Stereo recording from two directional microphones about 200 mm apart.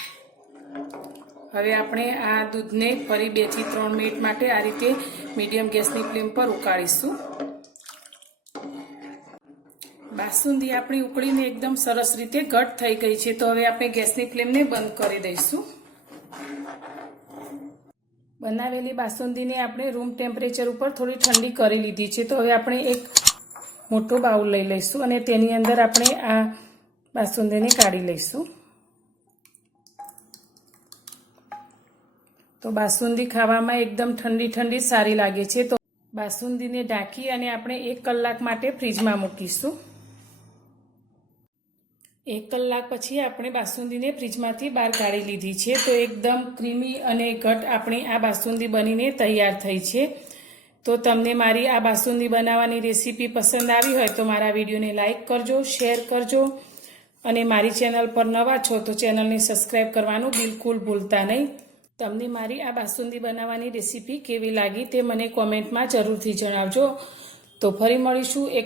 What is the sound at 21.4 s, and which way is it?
A woman's voice, 15° right (ahead or behind).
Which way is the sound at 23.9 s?
15° right (ahead or behind).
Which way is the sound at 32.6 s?
10° right (ahead or behind).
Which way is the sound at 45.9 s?
40° right (ahead or behind).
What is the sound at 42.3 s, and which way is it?
A woman's voice, 35° right (ahead or behind).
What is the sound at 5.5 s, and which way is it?
A woman's voice, 55° right (ahead or behind).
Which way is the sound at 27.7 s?
Centre (ahead or behind).